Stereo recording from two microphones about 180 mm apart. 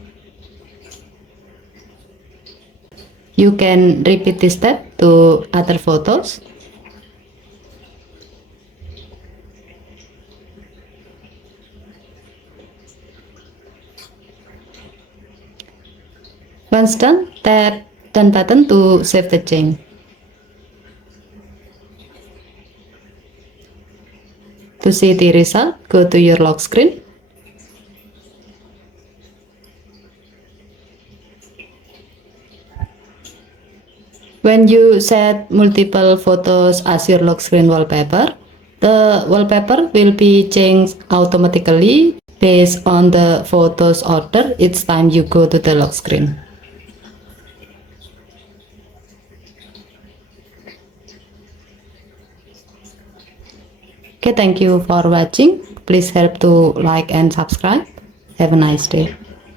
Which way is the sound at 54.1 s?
35° right (ahead or behind).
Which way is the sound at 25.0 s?
35° right (ahead or behind).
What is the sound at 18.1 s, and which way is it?
Speech, 40° right (ahead or behind).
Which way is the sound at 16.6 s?
40° right (ahead or behind).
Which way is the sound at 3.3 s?
40° right (ahead or behind).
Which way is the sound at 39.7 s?
35° right (ahead or behind).